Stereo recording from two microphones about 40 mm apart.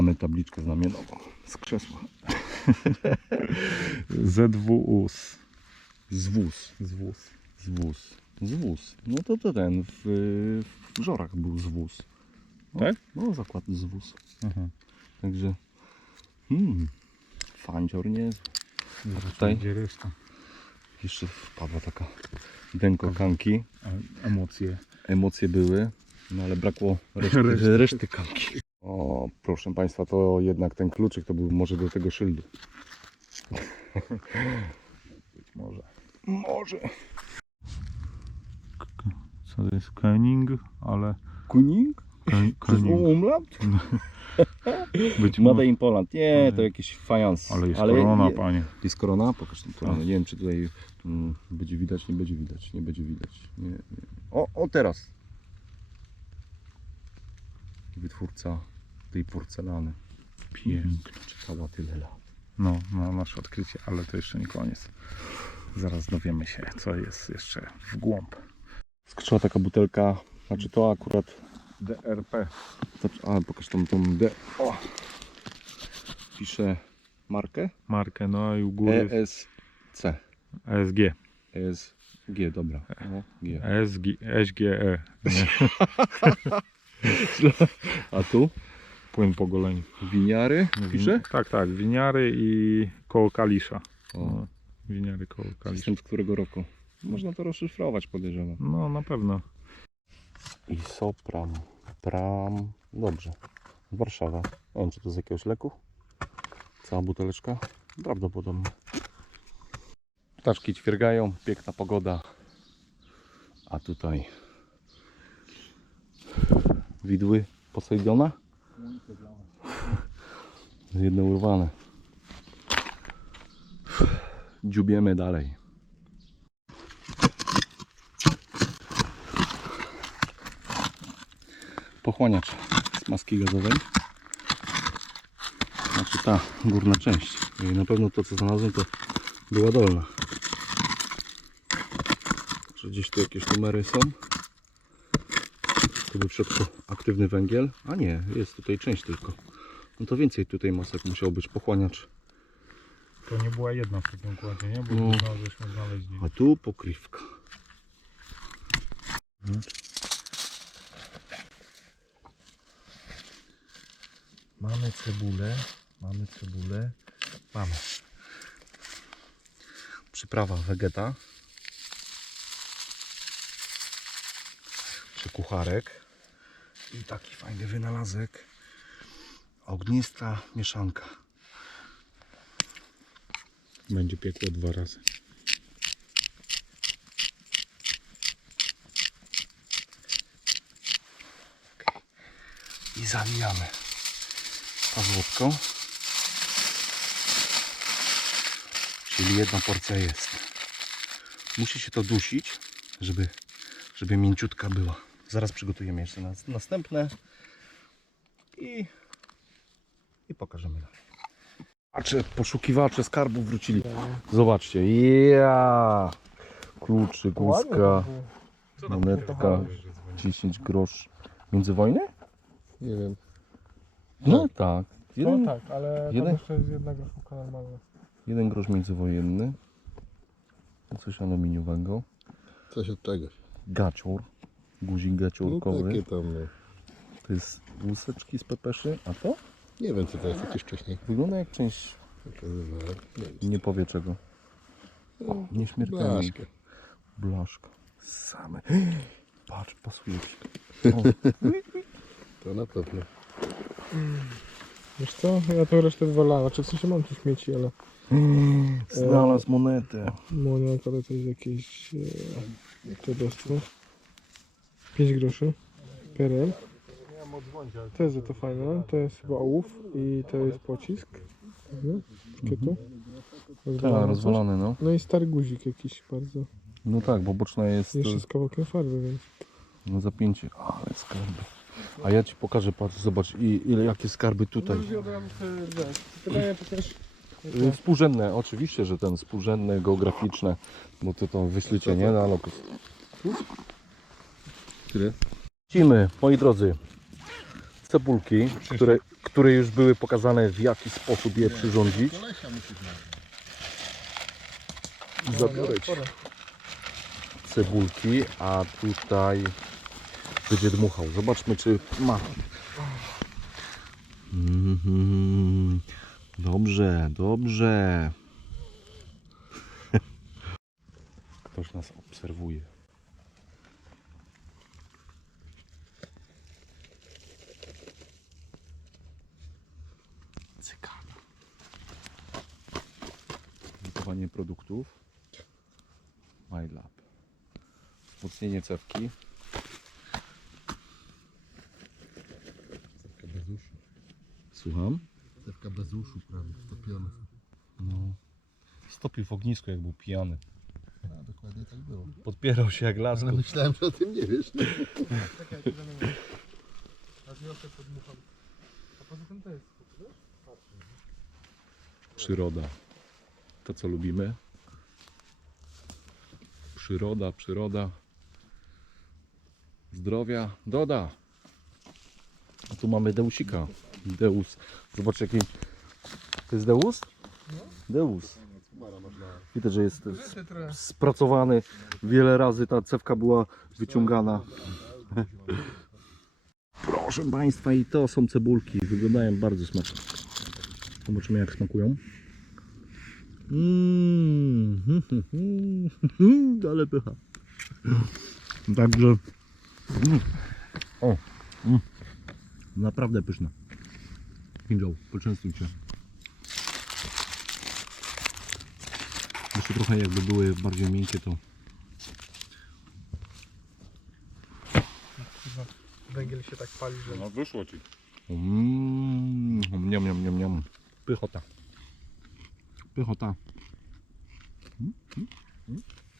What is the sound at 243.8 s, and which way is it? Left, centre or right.
Speech, right.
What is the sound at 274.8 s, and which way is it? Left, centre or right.
Speech, left.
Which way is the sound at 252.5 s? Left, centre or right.
Left.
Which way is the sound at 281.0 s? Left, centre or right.
Left.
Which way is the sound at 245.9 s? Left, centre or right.
Left.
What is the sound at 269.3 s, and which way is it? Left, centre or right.
Speech, centre.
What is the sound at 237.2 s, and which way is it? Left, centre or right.
Speech, right.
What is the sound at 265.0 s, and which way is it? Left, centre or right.
Speech, left.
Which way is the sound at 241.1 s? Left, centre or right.
Right.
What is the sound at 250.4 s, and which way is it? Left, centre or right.
Speech, left.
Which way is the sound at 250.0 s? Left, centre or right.
Left.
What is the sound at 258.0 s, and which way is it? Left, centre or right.
Speech, right.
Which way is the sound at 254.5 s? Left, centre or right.
Left.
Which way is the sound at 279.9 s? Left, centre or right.
Right.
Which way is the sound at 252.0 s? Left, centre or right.
Left.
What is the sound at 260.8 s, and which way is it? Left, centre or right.
Speech, centre.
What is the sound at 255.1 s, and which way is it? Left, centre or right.
Speech, centre.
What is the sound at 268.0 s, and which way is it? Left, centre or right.
Speech, left.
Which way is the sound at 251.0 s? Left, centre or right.
Left.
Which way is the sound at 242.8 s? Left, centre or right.
Left.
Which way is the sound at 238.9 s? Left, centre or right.
Left.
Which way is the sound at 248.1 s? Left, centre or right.
Right.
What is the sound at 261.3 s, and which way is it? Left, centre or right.
Speech, centre.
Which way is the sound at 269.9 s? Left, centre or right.
Left.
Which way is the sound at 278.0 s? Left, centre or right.
Left.